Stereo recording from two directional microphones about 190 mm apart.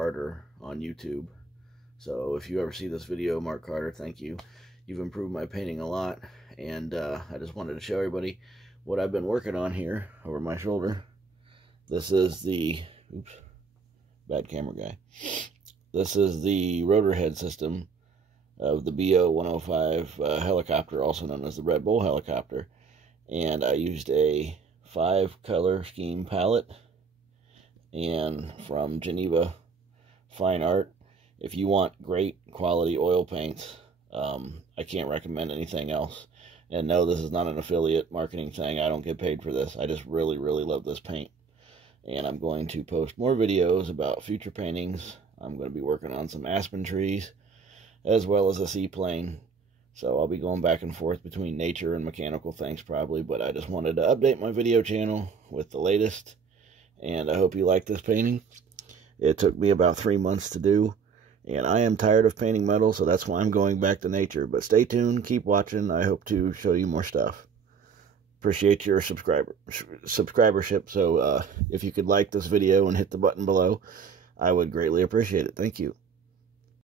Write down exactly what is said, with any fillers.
Carter on YouTube. So if you ever see this video, Mark Carter, thank you. You've improved my painting a lot, and uh, I just wanted to show everybody what I've been working on here over my shoulder. This is the, oops, bad camera guy. This is the rotor head system of the B O one oh five uh, helicopter, also known as the Red Bull helicopter. And I used a five color scheme palette and from Geneva Fine Art. If you want great quality oil paints, um, I can't recommend anything else. And no, this is not an affiliate marketing thing. I don't get paid for this. I just really, really love this paint. And I'm going to post more videos about future paintings. I'm going to be working on some aspen trees, as well as a seaplane. So I'll be going back and forth between nature and mechanical things probably. But I just wanted to update my video channel with the latest. And I hope you like this painting. It took me about three months to do. And I am tired of painting metal, so that's why I'm going back to nature. But stay tuned, keep watching. I hope to show you more stuff. Appreciate your subscriber subscribership. So uh, if you could like this video and hit the button below, I would greatly appreciate it. Thank you.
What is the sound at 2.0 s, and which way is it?
Speech, centre (ahead or behind).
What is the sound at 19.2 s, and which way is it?
Speech, 35° right (ahead or behind).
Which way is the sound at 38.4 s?
35° right (ahead or behind).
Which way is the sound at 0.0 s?
5° left (ahead or behind).